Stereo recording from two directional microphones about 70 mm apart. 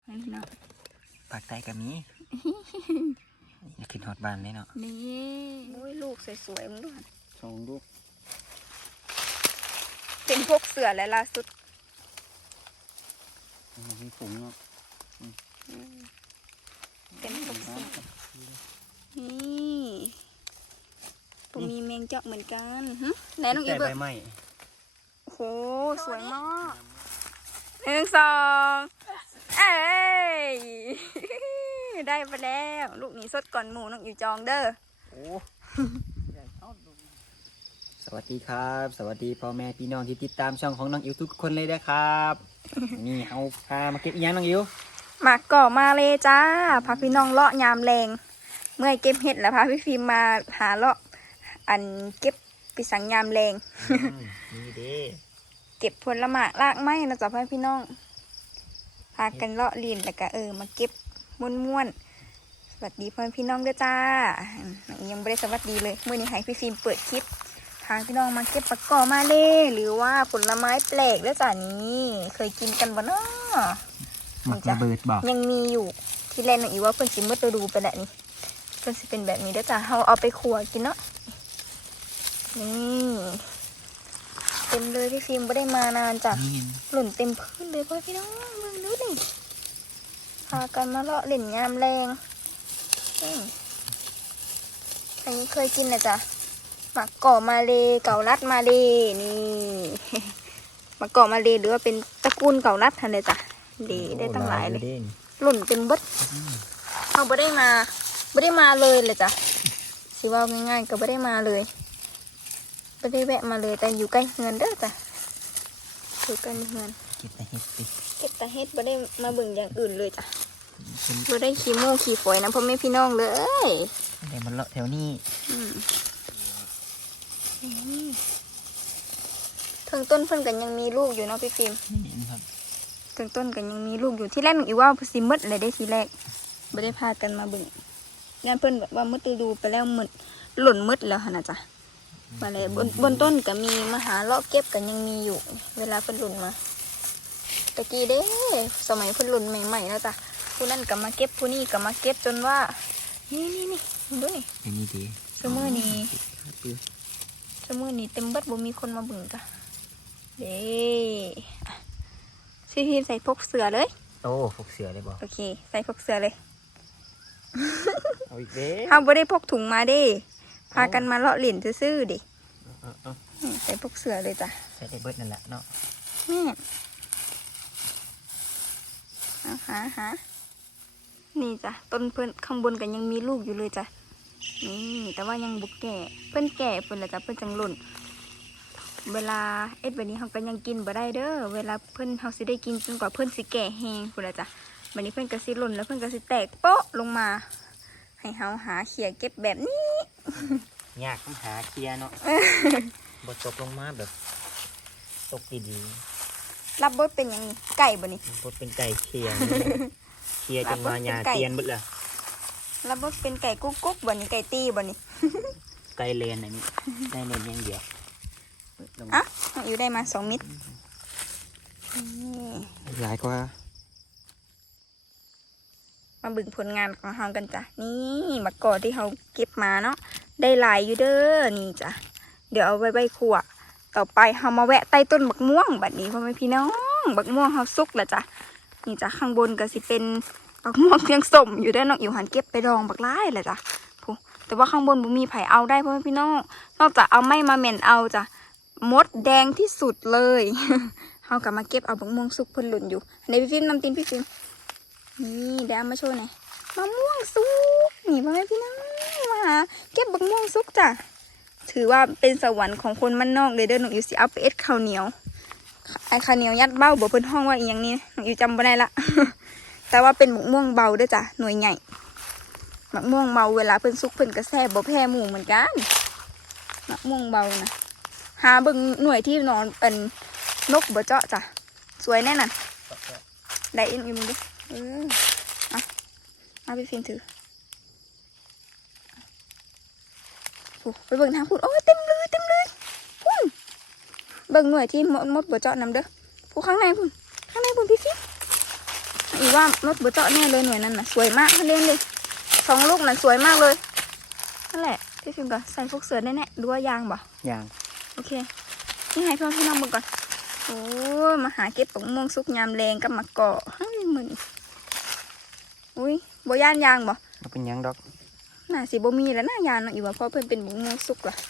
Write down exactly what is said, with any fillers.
เนาะปากไตกับมีนี่ขึ้นฮอตบ้านเลยเนาะนี่โอ้ยลูกสวยๆมึงด้วยสองลูกเป็นพวกเสือและล่าสุดมีผงเนาะเป็นพวกเสือนี่ผมมีแมงจอกเหมือนกันไหนน้องอีเบิร์ดโอ้โหสวยมากหนึ่งสองเอ้ยได้ไปแล้วลูกนี้สดก่อนหมูน้องอยู่จองเด้อโอ้สวัสดีครับสวัสดีพ่อแม่พี่น้องที่ติดตามช่องของน้องอิ๋วทุกคนเลยนะครับนี่เอาพามาเก็บอีกอย่างน้องอิ๋วมาก่อมาเลยจ้าพาพี่น้องเลาะยามแรงเมื่อเก็บเห็ดแล้วพาพี่ฟิล์มมาหาเลาะอันเก็บปีสังยามแรงนี่เด้เก็บผลไม้รากไม้นะจ๊ะพ่อพี่น้องพากันเลาะลีนแล้วก็เออมาเก็บม้วนๆสวัสดีพ่อพี่น้องด้วยจ้ายังไม่ได้สวัสดีเลยเมื่อนี้ให้พี่ฟิล์มเปิดคลิปพาพี่น้องมาเก็บปลาก่อมาเล่หรือว่าผลไม้แปลกด้วยจ้านี้เคยกินกันบ่เนาะมันจะเบิดบอกยังมีอยู่ที่แรกน้องอีว่าเพิ่นสิมืดดูไปแหละนี่เพิ่นสิเป็นแบบนี้ด้วยจ้าเราเอาไปคั่วกินเนาะนี่เต็มเลยพี่ฟิล์มไม่ได้มานานจ้ะหล่นเต็มพื้นเลยพ่อพี่น้องเบิ่งดูนี่พากันมาเลาะเล่นยามแรงอันนี้เคยกินนะจ๊ะหมักก่อมาเลเก่ารัดมาเลนี่หมักก่อมาเลหรือว่าเป็นตระกูลเก่ารัดทันเลยจ้ะดีได้ตั้งหลายเลยหล่นเต็มบึ้ดเขาไม่ได้มาไม่ได้มาเลยเลยจ้ะสิว่าง่ายๆก็ไม่ได้มาเลยไม่ได้แวะมาเลยแต่อยู่ใกล้เฮือนเด้อจ้ะอยู่ใกล้เฮือนเก็บตาเฮ็ดดิเก็บตาเฮ็ดไม่ได้มาเบิ่งอย่างอื่นเลยจ้ะไม่ได้ขี้มูกขี้ฝอยนะพ่อแม่พี่น้องเลยเดี๋ยวมันเลาะแถวนี้ถึงต้นเพิ่นกันยังมีลูกอยู่เนาะพี่ฟิล์มถึงต้นกันยังมีลูกอยู่ที่แรกหนูอีว่าซิมมืดเลยได้ทีแรกไม่ได้พากันมาเบิ่งงานเพิ่นแบบว่ามืดดูไปแล้วมืดหล่นมืดแล้วนะจ๊ะมาเลยบนบนต้นก็มีมาหาเลาะเก็บกันยังมีอยู่เวลาเพิ่นหล่นมาตะกี้เด้สมัยเพิ่นหล่นใหม่ๆแล้วจ้ะผู้นั่นก็มาเก็บผู้นี่ก็มาเก็บจนว่านี่นี่นี่ดูนี่นี่ดีชั่วโมงนี้ชั่วโมงนี้เต็มบัดบ่มีคนมาเบิ่งจ้ะเด้ซีพีใส่พกเสือเลยโอ้พกเสือเลยบ่โอเคใส่พกเสือเลย เอาอีกเด้เขาไม่ได้พกถุงมาเด้พากันมาเลาะหลินซื่อๆดิใส่พกเสือเลยจ้ะใส่ได้เบิดนั่นแหละเนาะแม่เอาหาหานี่จ้ะต้นเพิ่นข้างบนกันยังมีลูกอยู่เลยจ้ะนี่แต่ว่ายังบุกแก่เพิ่นแก่เพิ่นละจ้ะเพิ่นจังหล่นเวลาเอ็ดแบบนี้เขาก็ยังกินบ่ได้เด้อเวลาเพิ่นเขาสิได้กินจนกว่าเพิ่นสิแก่แห้งเพิ่นละจ้ะวันนี้เพิ่นก็สิหล่นแล้วเพิ่นก็สิแตกโป๊ะลงมาให้เฮาหาเขี่ยเก็บแบบนี้ยากต้องหาเขี่ยเนาะบดตกลงมาแบบตกดีๆรับบดเป็นอย่างนี้ไก่บ่นี่บดเป็นไก่เขี่ยเขี่ยจนมาหญ้าเตียนหมดเลยรับบดเป็นไก่กุ๊กกุ๊กบ่นี่ไก่ตีบ่นี่ไก่เลนอันนี้ได้เลนยังเดียวอ่ะอยู่ได้มาสองมิตรหลายกว่ามาบึงผลงานของเรากันจ้ะนี่มะกอกที่เราเก็บมาเนาะได้หลายอยู่เด้อนี่จ้ะเดี๋ยวเอาไว้ใบขั่วต่อไปเรามาแวะใต้ต้นบักม่วงแบบนี้พ่อแม่พี่น้องบักม่วงเราสุกแล้วจ้ะนี่จ้ะข้างบนก็สิเป็นบักม่วงเพียงส้มอยู่ได้น้องอิ๋วหันเก็บไปดองบักไล่เลยจ้ะแต่ว่าข้างบนบุมีไผ่เอาได้พ่อแม่พี่น้องนอกจากเอาไม้มาเหม็นเอาจ้ะมดแดงที่สุดเลยเขากลับมาเก็บเอาบักม่วงสุกพ่นหล่นอยู่ในพี่ฟิล์มนำตีนพี่ฟิล์มนี่เดี๋ยวเอามาโชว์หน่อยมะม่วงสุกนี่พ่อแม่พี่น้องมาหาเก็บบักม่วงสุกจ้ะถือว่าเป็นสวรรค์ของคนมันนอกเลยเด้อน้องอิ๋วสิเอาไปเอ็ดข้าวเหนียวไอข้าวเหนียวยัดเบ้าบ่เพิ่นห้องว่าอีอย่างนี้น้องอิ๋วจำไม่ได้ละ แต่ว่าเป็นบักม่วงเบาด้วยจ้ะหน่วยใหญ่บักม่วงเบาเวลาเพิ่นสุกเพิ่นกระแซ่บบ่แพ้หมูเหมือนกันบักม่วงเบานะหาเบิ่งหน่วยที่นอนเป็นนกบ่เจาะจ้ะสวยแน่นอนได้อินอีกมึงดิเออเอาเอาไปฟินถือโอ้ไปเบิ่งทางพูดโอ้ยเต็มเลยเต็มเลยพุ่นเบิ่งหน่วยที่มดมดบ่เจาะนำเด้อผู้ข้างในพุ่นข้างในพุ่นพี่ฟินอีว่ามดบ่เจาะแน่เลยหน่วยนั้นน่ะสวยมากเขาเล่นเลยสองลูกน่ะสวยมากเลยนั่นแหละพี่ฟินก็ใส่พวกเสือแน่ๆดูว่ายางบ่ยางโอเคนี่ให้พ่อพี่น้องมึงก่อนโอ้มาหาเก็บปังม่วงสุกยามแรงกับมะกอกห้าหนึ่งหมื่นอุ้ยโบย่านยางบ่เป็นยังดอกน่าสิโบมีแล้วน่ายานเนาะอยู่ว่าพ่อเพิ่นเป็นปังม่วงสุกล่ะ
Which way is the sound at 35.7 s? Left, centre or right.
Left.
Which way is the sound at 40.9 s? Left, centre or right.
Left.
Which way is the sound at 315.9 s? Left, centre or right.
Left.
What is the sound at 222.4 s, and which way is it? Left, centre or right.
Speech, left.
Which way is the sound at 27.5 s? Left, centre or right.
Left.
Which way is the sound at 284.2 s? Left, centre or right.
Centre.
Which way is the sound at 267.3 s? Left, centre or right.
Left.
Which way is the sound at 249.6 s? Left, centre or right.
Left.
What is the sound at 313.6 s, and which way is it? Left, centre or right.
Speech, left.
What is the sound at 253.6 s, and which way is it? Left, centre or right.
Speech, left.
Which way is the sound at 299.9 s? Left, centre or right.
Left.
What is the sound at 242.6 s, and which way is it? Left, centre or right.
Speech, left.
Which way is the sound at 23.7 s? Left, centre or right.
Centre.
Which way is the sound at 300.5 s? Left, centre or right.
Left.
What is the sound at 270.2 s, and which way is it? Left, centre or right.
Speech, left.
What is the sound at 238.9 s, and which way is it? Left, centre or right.
A woman's voice, left.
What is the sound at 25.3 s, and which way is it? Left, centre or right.
Speech, left.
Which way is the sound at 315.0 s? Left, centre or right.
Centre.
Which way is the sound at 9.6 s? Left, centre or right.
Left.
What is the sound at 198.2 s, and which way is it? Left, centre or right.
A woman's voice, left.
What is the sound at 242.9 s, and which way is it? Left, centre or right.
A woman's voice, left.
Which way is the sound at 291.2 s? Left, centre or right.
Left.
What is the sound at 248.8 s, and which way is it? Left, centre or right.
Speech, left.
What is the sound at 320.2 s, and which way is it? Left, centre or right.
Speech, left.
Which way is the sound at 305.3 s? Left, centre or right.
Left.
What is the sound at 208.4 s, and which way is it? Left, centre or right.
Speech, centre.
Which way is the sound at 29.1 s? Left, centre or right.
Left.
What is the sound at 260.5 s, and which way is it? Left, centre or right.
Speech, left.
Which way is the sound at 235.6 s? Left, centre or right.
Centre.